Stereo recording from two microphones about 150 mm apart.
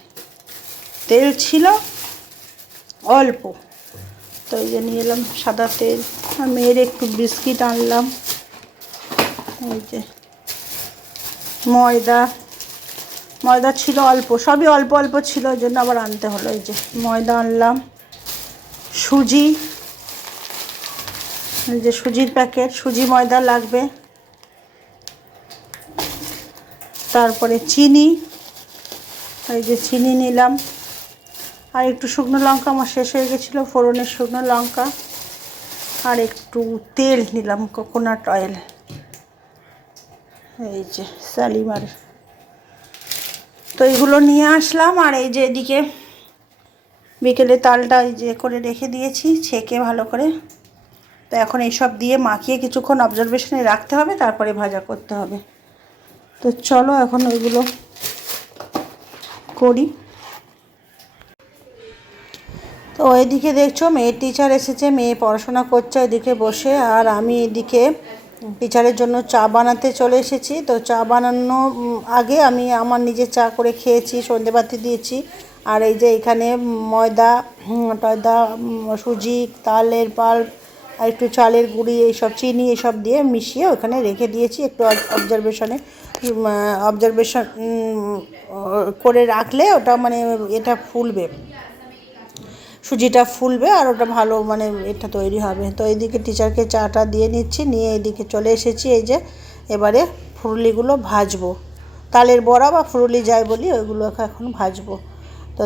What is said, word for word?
তেল ছিল অল্প, তো এই যে নিয়ে এলাম সাদা তেল। আর মেয়ের একটু বিস্কিট আনলাম, এই যে ময়দা ময়দা ছিল অল্প, সবই অল্প অল্প ছিল, ওই জন্য আবার আনতে হলো। এই যে ময়দা আনলাম, সুজি, এই যে সুজির প্যাকেট, সুজি ময়দা লাগবে। তারপরে চিনি, এই যে চিনি নিলাম। আর একটু শুকনো লঙ্কা আমার শেষ হয়ে গেছিলো, ফোড়নের শুকনো লঙ্কা। আর একটু তেল নিলাম, কোকোনাট অয়েল, এই যে শালিমার। তো এগুলো নিয়ে আসলাম। আর এই যে এদিকে বিকেলে তালটা এই যে করে রেখে দিয়েছি ছেঁকে ভালো করে। তো এখন এইসব দিয়ে মাখিয়ে কিছুক্ষণ অবজারভেশনে রাখতে হবে, তারপরে ভাজা করতে হবে। তো চলো এখন ওইগুলো করি। তো এদিকে দেখছো মেয়ের টিচার এসেছে, মেয়ে পড়াশোনা করছে ওইদিকে বসে, আর আমি এদিকে টিচারের জন্য চা বানাতে চলে এসেছি। তো চা বানানো আগে আমি আমার নিজে চা করে খেয়েছি, সন্ধেবাতি দিয়েছি। আর এই যে এখানে ময়দা টয়দা সুজি, তালের পাল্প, আর একটু চালের গুঁড়ি, এইসব চিনি এইসব দিয়ে মিশিয়ে ওখানে রেখে দিয়েছি, একটু অবজারভেশনে অবজারভেশন করে রাখলে ওটা মানে এটা ফুলবে, সুজিটা ফুলবে আর ওটা ভালো মানে এটা তৈরি হবে। তো এইদিকে টিচারকে চাটা দিয়ে নিচ্ছি, নিয়ে এইদিকে চলে এসেছি। এই যে এবারে ফুরুলিগুলো ভাজবো, তালের বড়া বা ফুরুলি যাই বলি, ওইগুলো এখন ভাজবো। তো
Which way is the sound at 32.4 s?
10° left (ahead or behind).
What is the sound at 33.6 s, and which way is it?
Speech, centre (ahead or behind).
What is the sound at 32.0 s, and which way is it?
A woman's voice, 20° left (ahead or behind).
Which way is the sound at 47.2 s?
10° left (ahead or behind).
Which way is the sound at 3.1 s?
15° left (ahead or behind).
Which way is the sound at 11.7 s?
20° left (ahead or behind).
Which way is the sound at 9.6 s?
15° right (ahead or behind).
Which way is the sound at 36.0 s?
5° left (ahead or behind).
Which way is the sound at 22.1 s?
15° left (ahead or behind).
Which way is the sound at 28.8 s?
25° left (ahead or behind).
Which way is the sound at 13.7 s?
25° left (ahead or behind).